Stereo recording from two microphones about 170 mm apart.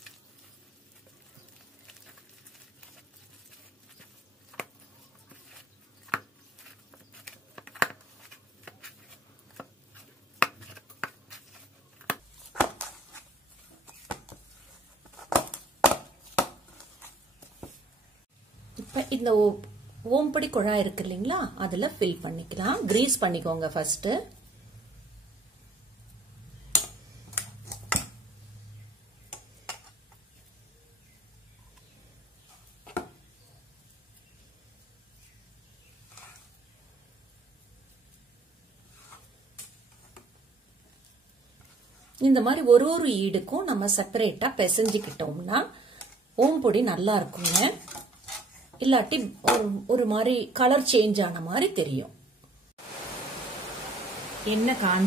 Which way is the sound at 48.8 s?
30° right (ahead or behind).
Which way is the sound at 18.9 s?
30° right (ahead or behind).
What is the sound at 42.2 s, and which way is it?
Speech, 30° right (ahead or behind).